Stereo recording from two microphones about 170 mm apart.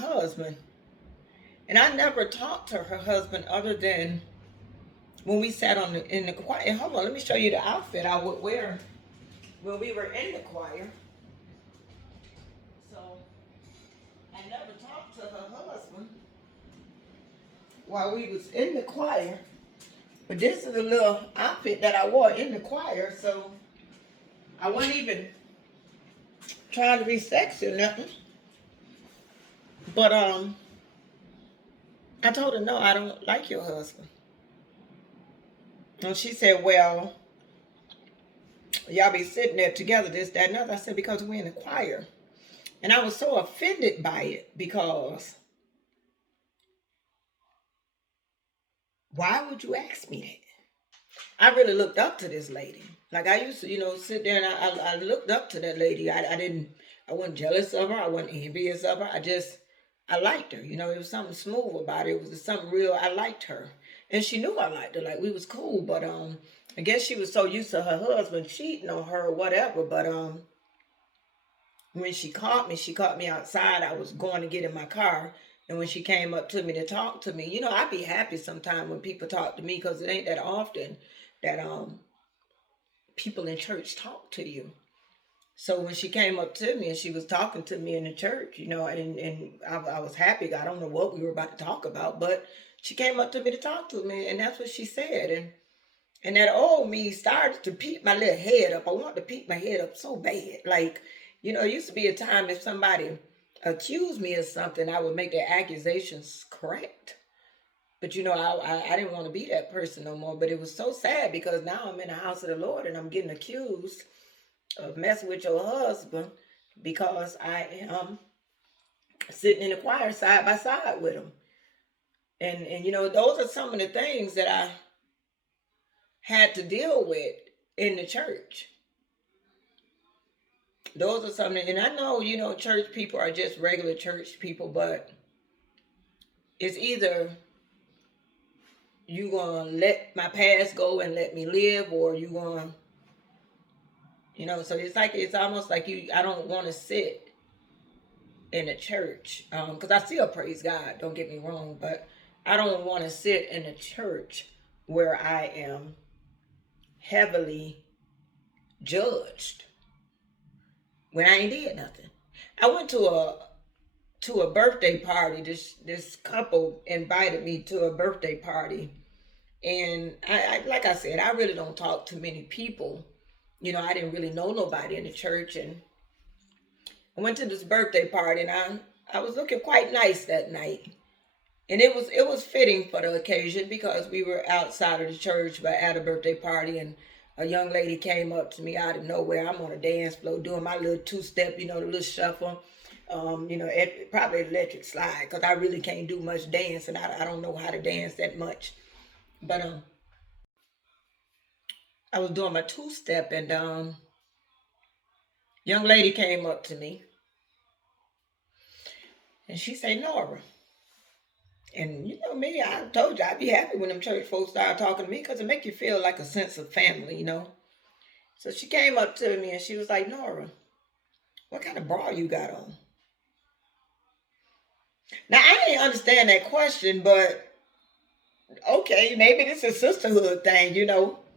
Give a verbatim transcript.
husband. And I never talked to her husband other than when we sat on the, in the choir. Hold on, let me show you the outfit I would wear when we were in the choir. So I never talked to her husband while we was in the choir. But this is a little outfit that I wore in the choir, so I wasn't even trying to be sexy or nothing. But um, I told her, no, I don't like your husband. And she said, well, y'all be sitting there together, this, that, and other. I said, because we're in the choir. And I was so offended by it because why would you ask me that? I really looked up to this lady. Like I used to, you know, sit there and I, I, I looked up to that lady. I, I didn't, I wasn't jealous of her. I wasn't envious of her. I just, I liked her. You know, it was something smooth about it. It was something real. I liked her. And she knew I liked her. Like, we was cool. But um, I guess she was so used to her husband cheating on her or whatever. But um, when she caught me, she caught me outside. I was going to get in my car. And when she came up to me to talk to me, you know, I'd be happy sometimes when people talk to me because it ain't that often that um people in church talk to you. So when she came up to me and she was talking to me in the church, you know, and, and I, I was happy. I don't know what we were about to talk about, but she came up to me to talk to me, and that's what she said. And and that old me started to peep my little head up. I wanted to peep my head up so bad. Like, you know, it used to be a time if somebody accused me of something, I would make their accusations correct. But, you know, I, I I didn't want to be that person no more. But it was so sad because now I'm in the house of the Lord and I'm getting accused of messing with your husband because I am sitting in the choir side by side with him. And, and you know, those are some of the things that I had to deal with in the church. Those are something, and I know, you know, church people are just regular church people, but it's either you gonna let my past go and let me live, or you gonna, you know, so it's like, it's almost like you, I don't want to sit in a church, um, because I still praise God, don't get me wrong, but I don't want to sit in a church where I am heavily judged when I ain't did nothing. I went to a to a birthday party. This this couple invited me to a birthday party, and I, I like I said, I really don't talk to many people. You know, I didn't really know nobody in the church, and I went to this birthday party, and I I was looking quite nice that night, and it was it was fitting for the occasion because we were outside of the church, but at a birthday party, and a young lady came up to me out of nowhere. I'm on a dance floor doing my little two-step, you know, the little shuffle, um, you know, it, probably electric slide, because I really can't do much dancing. I, I don't know how to dance that much. But um, I was doing my two-step, and um, young lady came up to me, and she said, Nora. And you know me, I told you I'd be happy when them church folks start talking to me because it make you feel like a sense of family, you know. So she came up to me and she was like, Nora, what kind of bra you got on? Now, I didn't understand that question, but okay, maybe this is a sisterhood thing, you know.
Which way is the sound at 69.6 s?
20° left (ahead or behind).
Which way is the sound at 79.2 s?
20° left (ahead or behind).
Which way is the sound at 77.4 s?
20° left (ahead or behind).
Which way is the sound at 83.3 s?
25° left (ahead or behind).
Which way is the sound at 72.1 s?
20° left (ahead or behind).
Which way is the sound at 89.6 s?
20° left (ahead or behind).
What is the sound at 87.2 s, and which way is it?
Speech, 20° left (ahead or behind).